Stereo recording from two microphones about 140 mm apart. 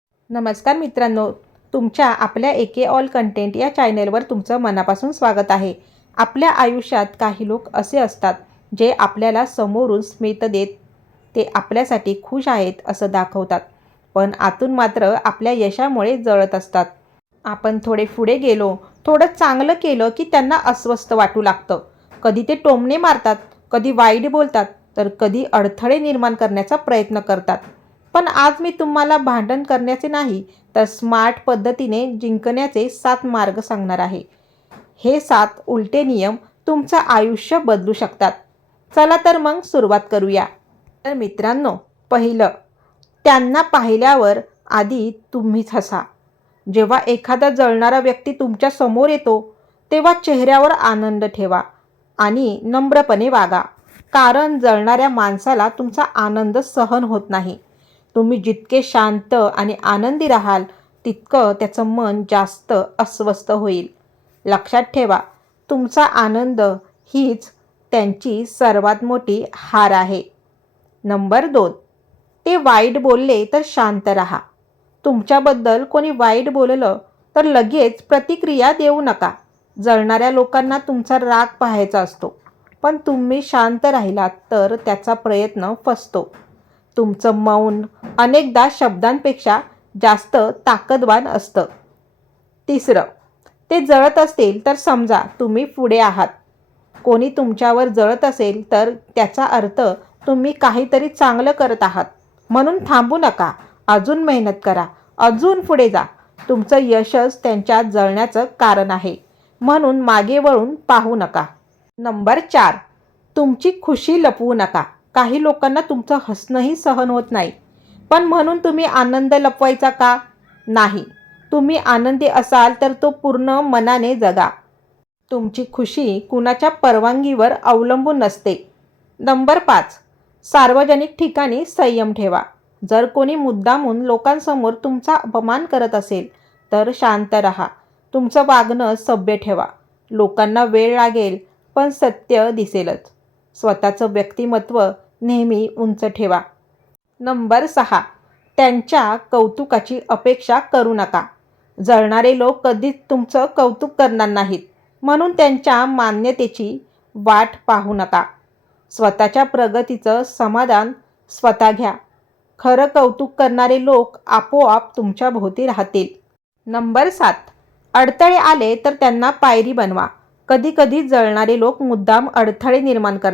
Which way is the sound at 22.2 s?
5° right (ahead or behind).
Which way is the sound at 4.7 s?
20° left (ahead or behind).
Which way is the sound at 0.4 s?
Centre (ahead or behind).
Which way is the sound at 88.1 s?
5° right (ahead or behind).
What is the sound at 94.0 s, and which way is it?
A woman's voice, 5° right (ahead or behind).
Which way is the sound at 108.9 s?
5° right (ahead or behind).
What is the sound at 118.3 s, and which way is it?
A woman's voice, 10° right (ahead or behind).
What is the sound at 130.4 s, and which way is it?
A woman's voice, centre (ahead or behind).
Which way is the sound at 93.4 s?
5° right (ahead or behind).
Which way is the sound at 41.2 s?
Centre (ahead or behind).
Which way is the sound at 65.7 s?
5° right (ahead or behind).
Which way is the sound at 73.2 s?
5° right (ahead or behind).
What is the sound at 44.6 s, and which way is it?
A woman's voice, centre (ahead or behind).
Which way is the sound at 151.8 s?
5° right (ahead or behind).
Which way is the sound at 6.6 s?
5° right (ahead or behind).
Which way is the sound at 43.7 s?
25° left (ahead or behind).